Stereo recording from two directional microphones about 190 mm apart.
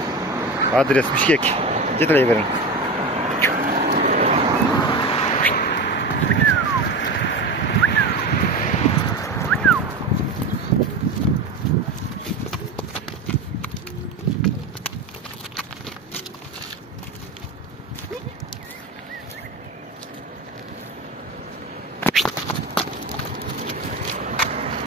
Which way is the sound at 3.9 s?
35° right (ahead or behind).